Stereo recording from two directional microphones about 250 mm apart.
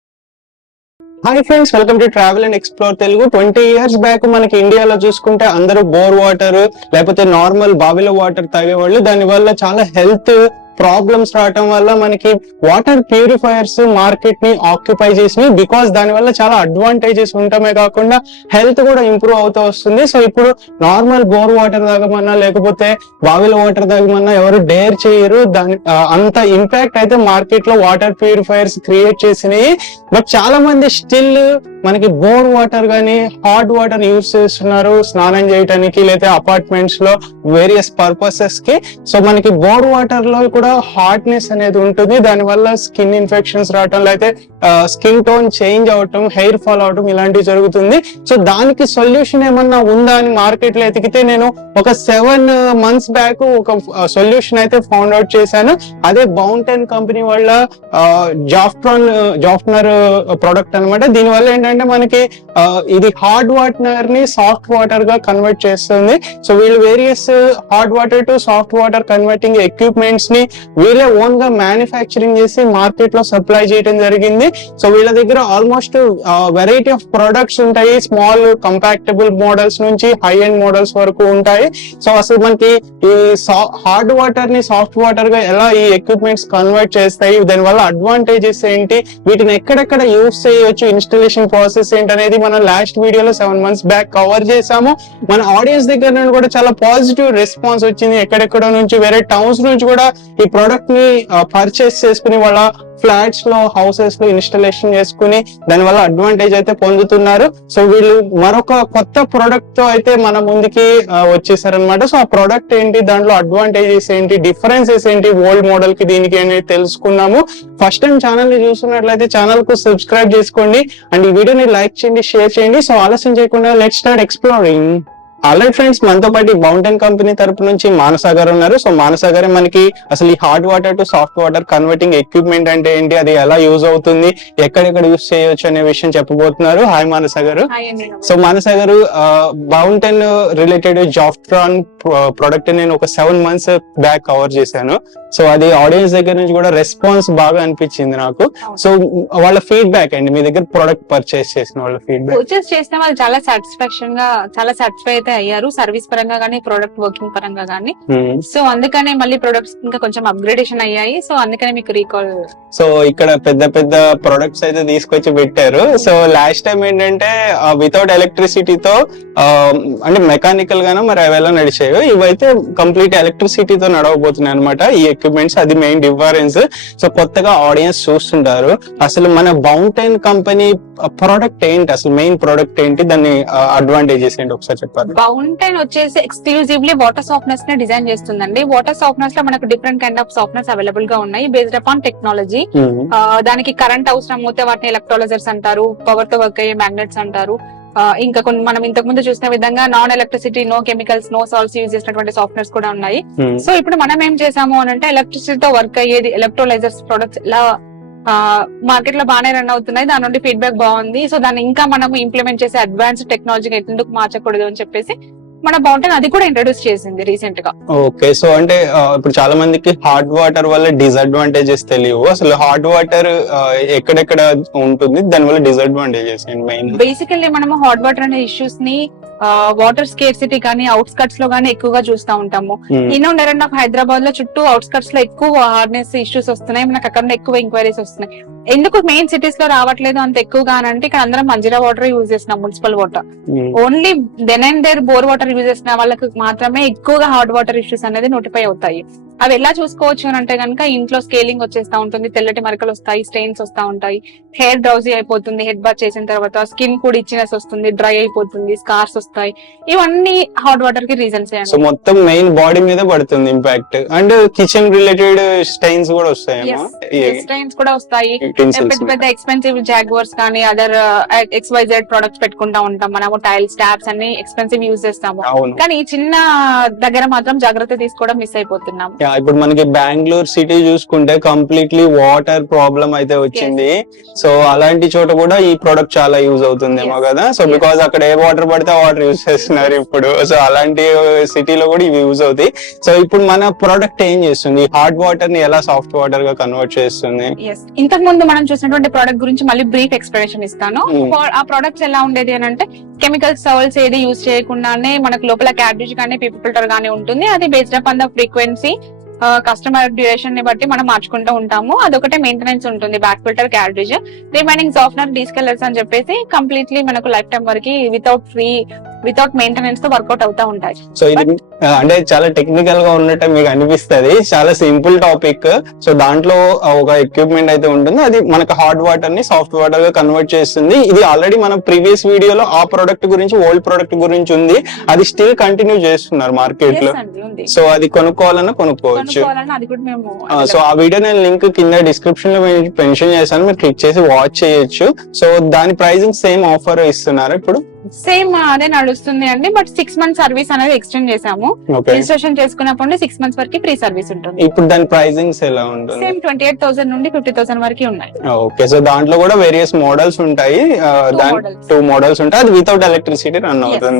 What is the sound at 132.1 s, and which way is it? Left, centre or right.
Speech, centre.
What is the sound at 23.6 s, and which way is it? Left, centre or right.
Speech, centre.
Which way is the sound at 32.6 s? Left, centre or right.
Centre.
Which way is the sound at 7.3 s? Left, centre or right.
Left.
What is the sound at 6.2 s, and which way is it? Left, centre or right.
Speech, centre.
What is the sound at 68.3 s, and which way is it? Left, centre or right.
Speech, centre.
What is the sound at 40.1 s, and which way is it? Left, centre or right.
Speech, centre.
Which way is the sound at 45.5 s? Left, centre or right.
Centre.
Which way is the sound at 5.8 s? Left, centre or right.
Left.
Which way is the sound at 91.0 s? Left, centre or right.
Centre.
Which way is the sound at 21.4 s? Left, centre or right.
Centre.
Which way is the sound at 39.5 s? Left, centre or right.
Left.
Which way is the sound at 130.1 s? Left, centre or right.
Centre.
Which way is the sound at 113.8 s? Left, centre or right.
Centre.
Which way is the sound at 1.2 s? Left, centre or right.
Centre.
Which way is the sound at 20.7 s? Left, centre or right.
Centre.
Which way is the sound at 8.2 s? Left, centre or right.
Centre.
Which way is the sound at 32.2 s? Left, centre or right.
Left.